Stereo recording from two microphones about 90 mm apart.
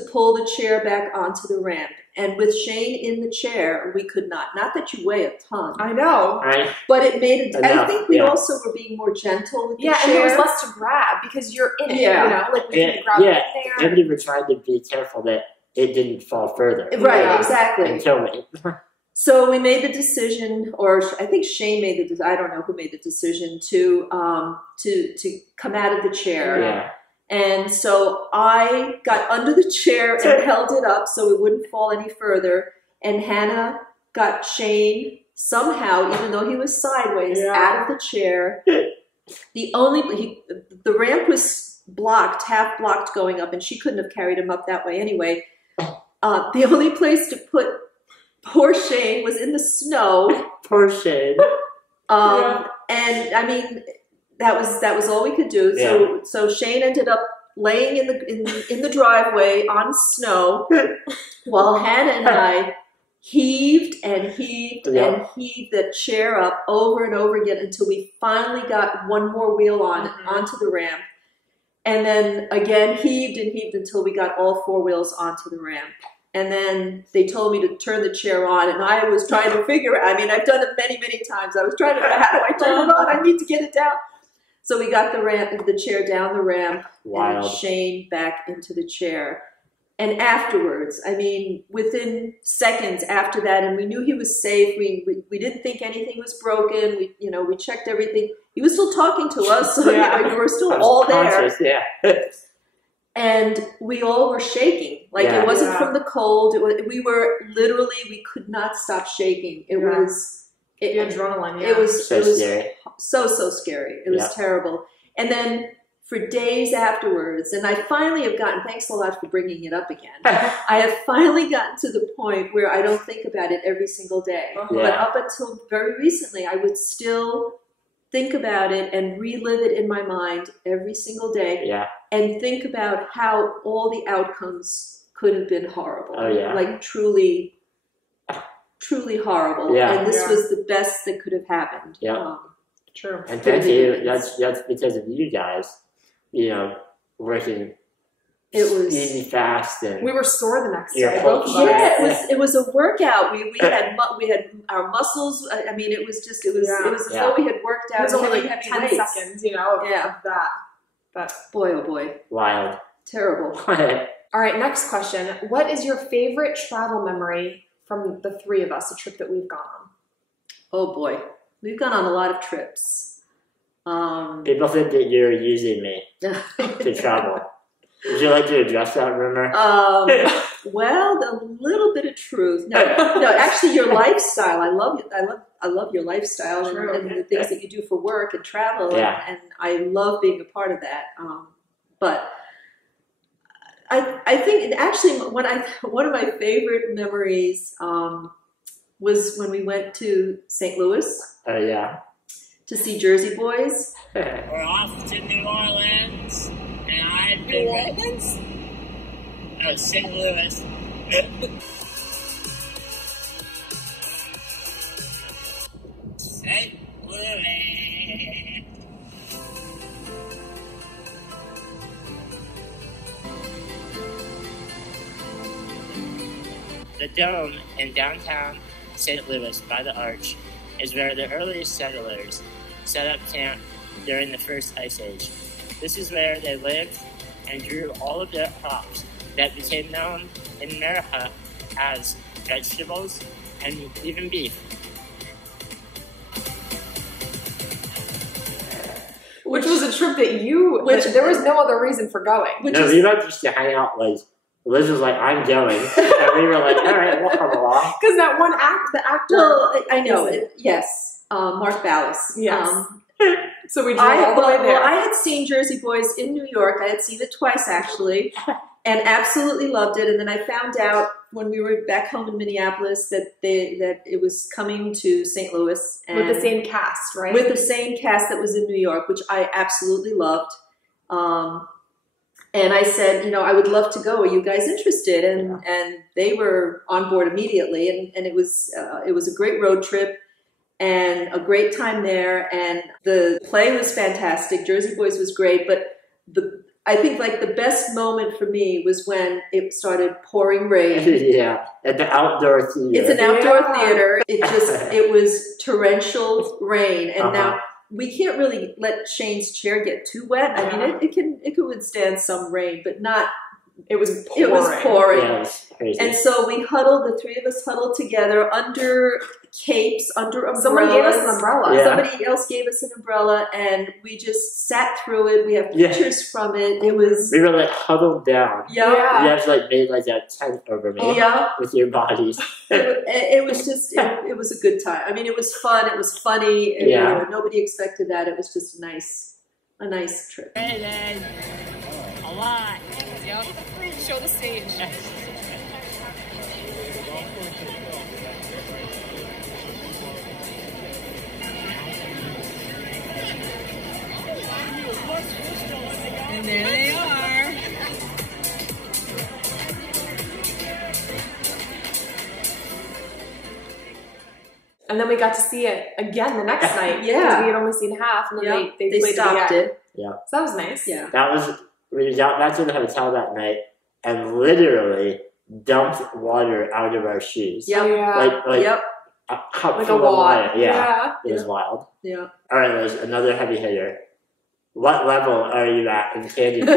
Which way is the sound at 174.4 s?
20° left (ahead or behind).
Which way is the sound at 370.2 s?
5° left (ahead or behind).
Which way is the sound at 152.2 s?
10° right (ahead or behind).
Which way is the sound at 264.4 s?
10° right (ahead or behind).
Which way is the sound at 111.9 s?
20° left (ahead or behind).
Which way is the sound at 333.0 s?
15° right (ahead or behind).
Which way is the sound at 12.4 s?
20° left (ahead or behind).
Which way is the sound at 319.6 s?
15° right (ahead or behind).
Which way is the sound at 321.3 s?
5° left (ahead or behind).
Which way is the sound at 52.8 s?
15° right (ahead or behind).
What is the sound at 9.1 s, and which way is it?
Speech, 10° right (ahead or behind).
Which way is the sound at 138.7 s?
10° right (ahead or behind).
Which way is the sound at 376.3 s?
20° left (ahead or behind).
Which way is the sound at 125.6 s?
10° right (ahead or behind).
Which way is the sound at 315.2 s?
20° left (ahead or behind).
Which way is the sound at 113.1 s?
10° right (ahead or behind).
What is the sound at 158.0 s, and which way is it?
A woman's voice, 5° left (ahead or behind).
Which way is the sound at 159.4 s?
5° left (ahead or behind).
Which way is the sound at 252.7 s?
20° left (ahead or behind).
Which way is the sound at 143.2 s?
25° left (ahead or behind).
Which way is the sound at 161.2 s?
10° right (ahead or behind).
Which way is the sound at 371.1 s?
20° left (ahead or behind).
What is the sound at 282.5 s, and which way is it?
Speech, 15° right (ahead or behind).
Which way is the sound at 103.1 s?
15° right (ahead or behind).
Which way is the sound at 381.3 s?
20° left (ahead or behind).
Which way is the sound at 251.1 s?
10° left (ahead or behind).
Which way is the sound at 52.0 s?
15° right (ahead or behind).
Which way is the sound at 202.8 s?
15° right (ahead or behind).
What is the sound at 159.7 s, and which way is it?
Speech, 15° right (ahead or behind).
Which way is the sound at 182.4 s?
10° right (ahead or behind).